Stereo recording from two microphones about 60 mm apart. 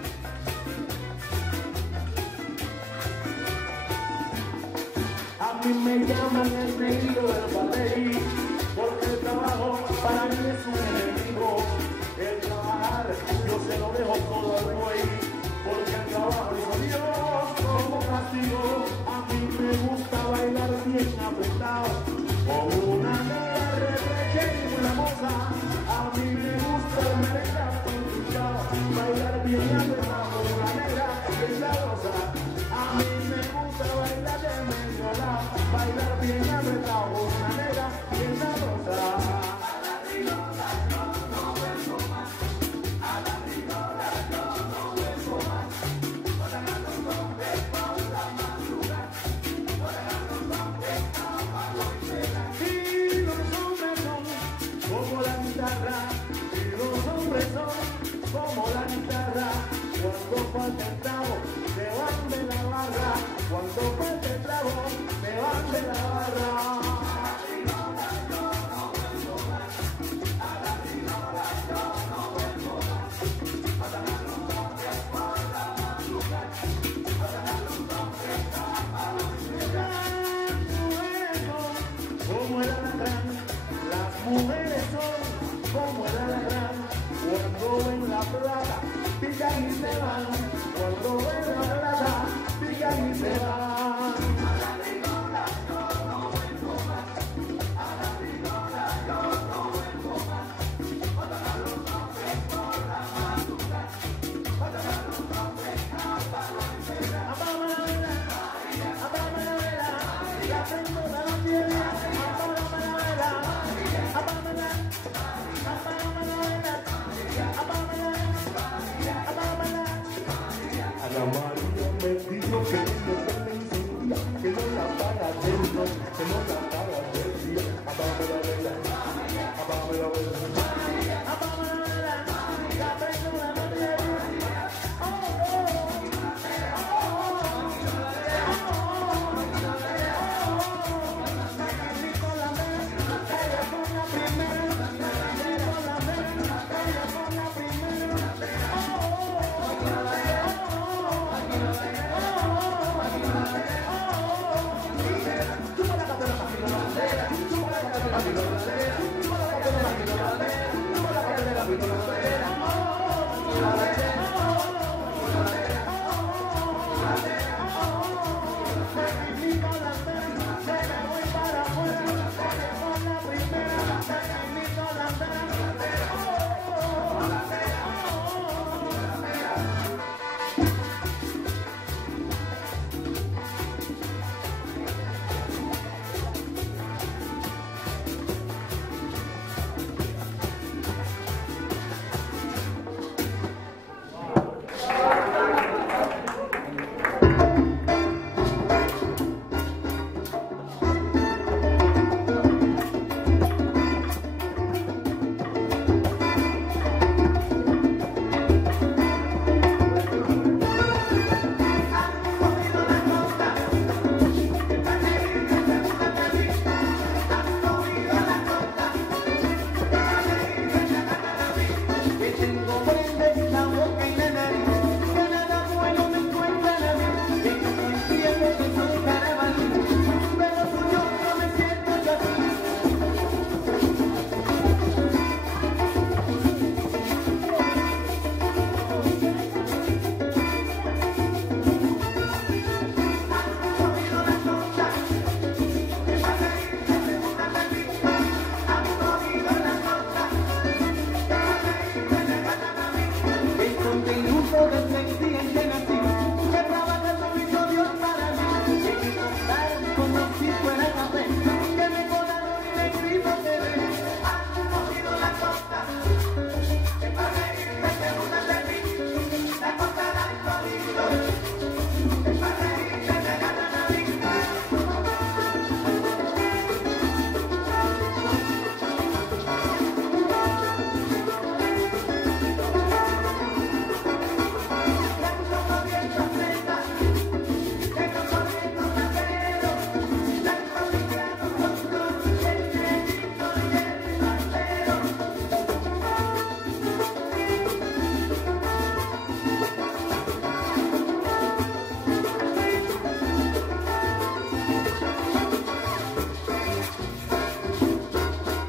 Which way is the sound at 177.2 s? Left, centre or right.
Left.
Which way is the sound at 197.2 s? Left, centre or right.
Left.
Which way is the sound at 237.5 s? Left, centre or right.
Left.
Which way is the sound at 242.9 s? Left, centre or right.
Left.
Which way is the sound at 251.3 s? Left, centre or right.
Left.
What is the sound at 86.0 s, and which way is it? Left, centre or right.
Music, left.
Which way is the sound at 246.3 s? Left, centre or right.
Left.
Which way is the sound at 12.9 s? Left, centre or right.
Left.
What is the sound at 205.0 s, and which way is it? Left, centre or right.
Music, left.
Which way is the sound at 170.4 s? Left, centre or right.
Left.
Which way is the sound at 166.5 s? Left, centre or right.
Left.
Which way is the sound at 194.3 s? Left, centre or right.
Centre.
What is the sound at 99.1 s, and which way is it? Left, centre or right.
Music, left.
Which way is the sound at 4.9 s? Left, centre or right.
Left.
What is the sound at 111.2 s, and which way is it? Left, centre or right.
Music, left.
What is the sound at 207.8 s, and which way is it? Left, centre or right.
Salsa music, left.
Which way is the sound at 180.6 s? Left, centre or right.
Left.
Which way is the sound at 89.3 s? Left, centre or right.
Left.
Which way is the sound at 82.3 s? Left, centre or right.
Left.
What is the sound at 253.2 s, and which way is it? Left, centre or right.
Music, left.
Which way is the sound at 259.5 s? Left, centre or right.
Left.